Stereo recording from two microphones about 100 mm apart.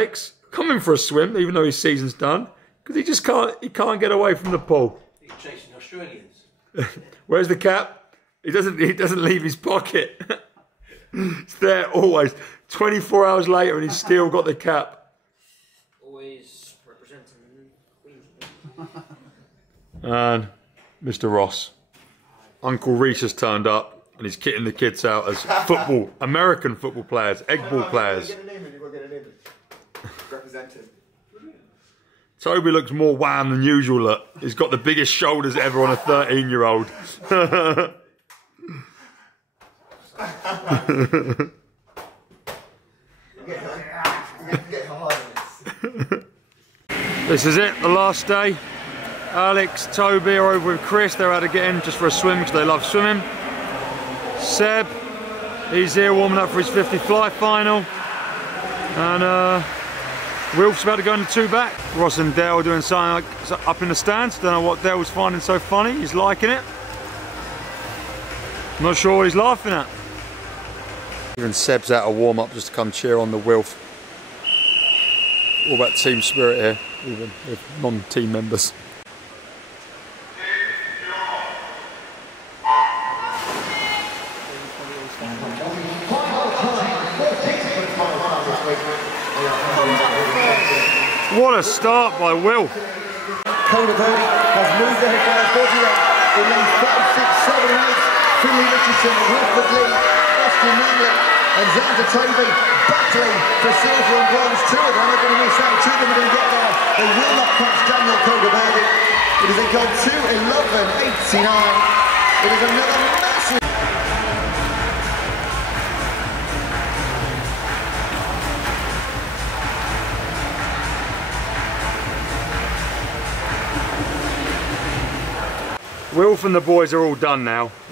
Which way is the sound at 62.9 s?
10° left (ahead or behind).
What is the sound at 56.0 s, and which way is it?
Speech, 15° left (ahead or behind).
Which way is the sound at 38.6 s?
10° right (ahead or behind).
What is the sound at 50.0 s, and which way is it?
Speech, 10° left (ahead or behind).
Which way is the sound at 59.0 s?
20° left (ahead or behind).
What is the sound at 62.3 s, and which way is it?
Speech, centre (ahead or behind).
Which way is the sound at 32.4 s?
15° left (ahead or behind).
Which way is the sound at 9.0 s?
20° left (ahead or behind).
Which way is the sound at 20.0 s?
5° left (ahead or behind).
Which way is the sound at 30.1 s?
20° left (ahead or behind).